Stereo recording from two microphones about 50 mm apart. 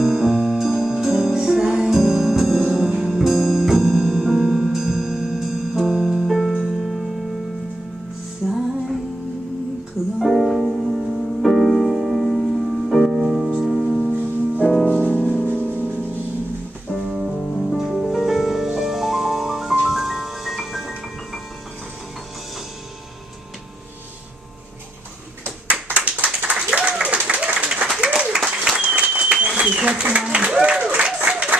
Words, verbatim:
That's nice.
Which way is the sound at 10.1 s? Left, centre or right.
Centre.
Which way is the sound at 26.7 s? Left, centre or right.
Centre.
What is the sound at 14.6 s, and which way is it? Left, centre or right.
Music, centre.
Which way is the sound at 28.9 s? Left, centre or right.
Right.